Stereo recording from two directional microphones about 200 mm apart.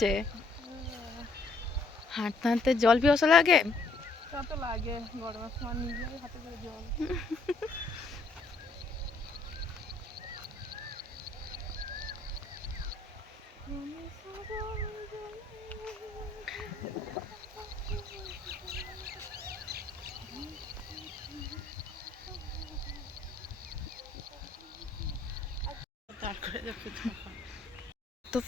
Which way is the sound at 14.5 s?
20° right (ahead or behind).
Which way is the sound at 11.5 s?
45° right (ahead or behind).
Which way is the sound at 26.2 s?
35° right (ahead or behind).